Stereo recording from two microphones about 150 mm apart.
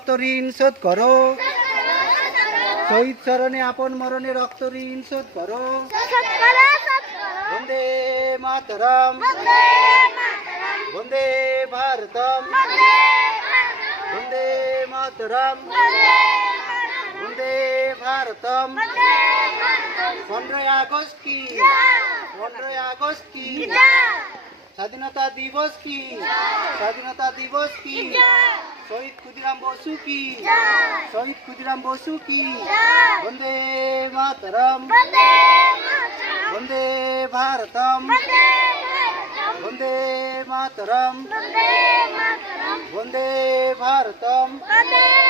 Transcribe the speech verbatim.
রক্ত ঋণ শোধ করো, শহীদ চরণে আপন মরণে রক্ত ঋণ শোধ করো। বন্দে মাতরম, বন্দে ভারতম, বন্দে মাতরম, বন্দে ভারতম। পনেরোই আগস্ট কি, পনেরোই আগস্ট কি, স্বাধীনতা দিবস কি, স্বাধীনতা দিবস কি, শহীদ ক্ষুদিরাম বসু কি, শহীদ ক্ষুদিরাম বসু কি। বন্দে মাতরম, বন্দে ভারতম, বন্দে মাতরম, বন্দে ভারতম।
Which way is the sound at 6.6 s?
5° right (ahead or behind).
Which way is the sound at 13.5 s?
10° right (ahead or behind).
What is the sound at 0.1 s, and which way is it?
Speech, 70° right (ahead or behind).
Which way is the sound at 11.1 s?
5° right (ahead or behind).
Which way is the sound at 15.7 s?
Centre (ahead or behind).